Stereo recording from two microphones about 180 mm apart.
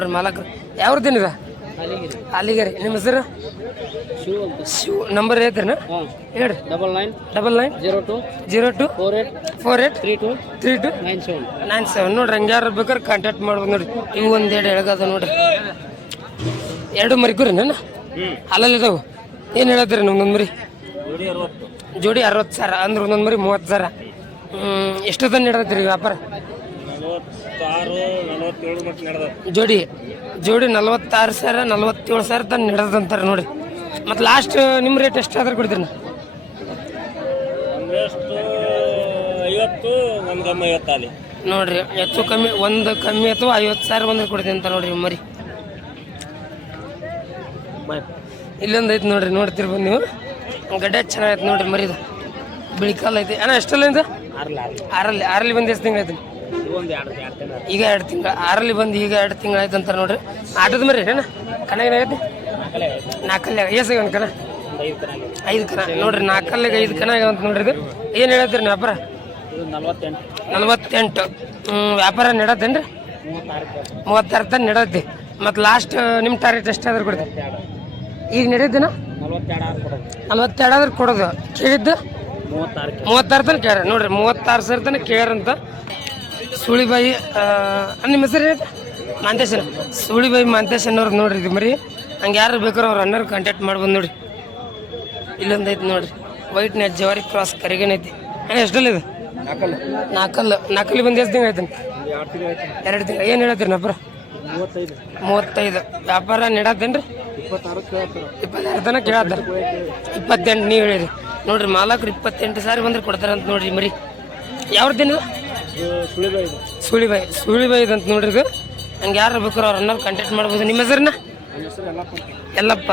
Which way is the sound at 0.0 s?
5° right (ahead or behind).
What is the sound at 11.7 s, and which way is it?
Speech, 10° right (ahead or behind).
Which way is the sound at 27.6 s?
50° right (ahead or behind).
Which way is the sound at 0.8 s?
20° right (ahead or behind).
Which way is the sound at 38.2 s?
15° right (ahead or behind).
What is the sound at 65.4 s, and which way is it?
A man's voice, centre (ahead or behind).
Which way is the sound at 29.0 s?
55° right (ahead or behind).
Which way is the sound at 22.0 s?
5° right (ahead or behind).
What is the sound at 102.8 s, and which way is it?
A man's voice, 15° right (ahead or behind).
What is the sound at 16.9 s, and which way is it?
Speech, 10° right (ahead or behind).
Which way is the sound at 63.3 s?
5° left (ahead or behind).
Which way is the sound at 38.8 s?
35° right (ahead or behind).